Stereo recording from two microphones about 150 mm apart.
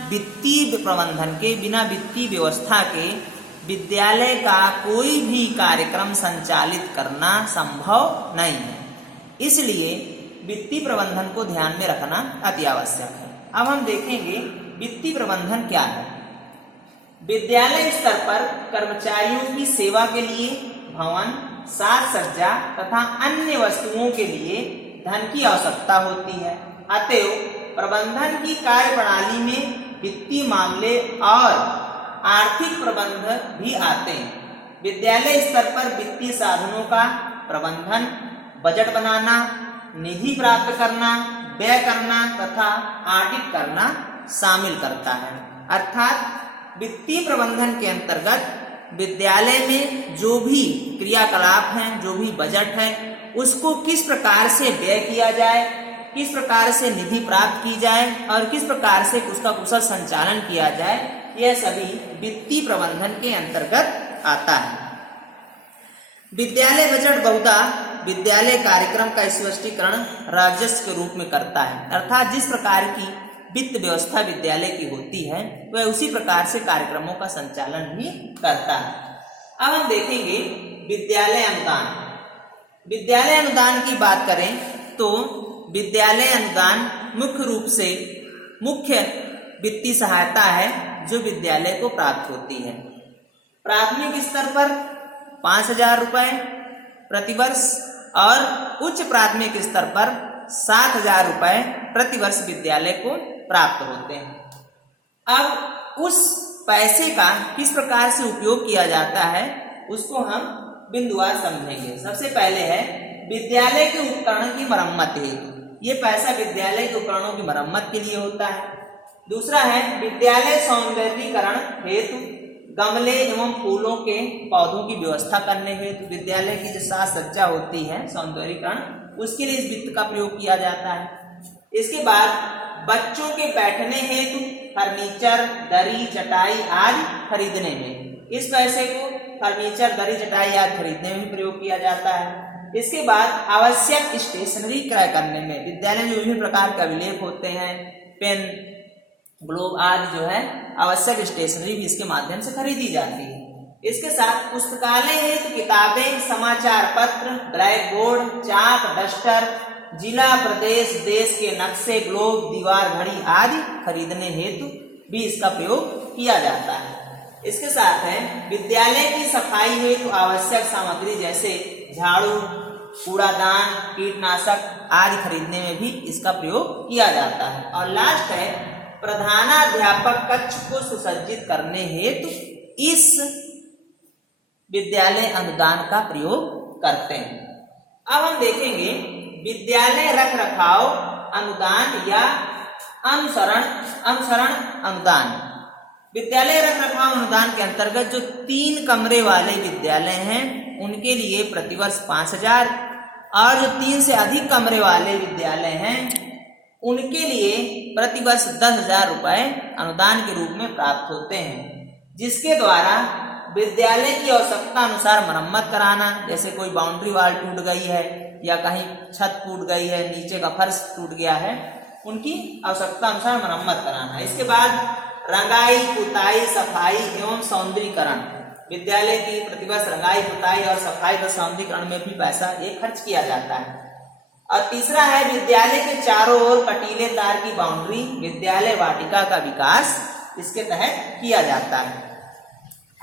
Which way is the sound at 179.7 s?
20° right (ahead or behind).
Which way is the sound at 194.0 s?
10° right (ahead or behind).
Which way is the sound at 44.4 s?
25° right (ahead or behind).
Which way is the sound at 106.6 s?
25° right (ahead or behind).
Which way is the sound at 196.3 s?
10° right (ahead or behind).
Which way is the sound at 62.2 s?
30° right (ahead or behind).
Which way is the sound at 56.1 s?
15° right (ahead or behind).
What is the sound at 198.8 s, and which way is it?
A man's voice, 15° right (ahead or behind).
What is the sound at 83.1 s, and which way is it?
A woman's voice, 30° right (ahead or behind).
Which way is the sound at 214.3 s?
5° right (ahead or behind).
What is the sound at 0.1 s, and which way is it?
A woman's voice, 20° right (ahead or behind).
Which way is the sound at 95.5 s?
20° right (ahead or behind).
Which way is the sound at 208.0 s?
15° right (ahead or behind).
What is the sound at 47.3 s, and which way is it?
A woman's voice, 25° right (ahead or behind).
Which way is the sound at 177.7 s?
15° right (ahead or behind).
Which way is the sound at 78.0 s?
10° right (ahead or behind).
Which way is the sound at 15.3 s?
25° right (ahead or behind).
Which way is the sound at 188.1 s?
15° right (ahead or behind).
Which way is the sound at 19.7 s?
10° right (ahead or behind).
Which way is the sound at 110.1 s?
5° right (ahead or behind).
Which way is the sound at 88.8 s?
20° right (ahead or behind).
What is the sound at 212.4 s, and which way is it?
A woman's voice, 5° right (ahead or behind).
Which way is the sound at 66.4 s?
25° right (ahead or behind).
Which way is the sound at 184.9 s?
20° right (ahead or behind).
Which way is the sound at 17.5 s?
10° right (ahead or behind).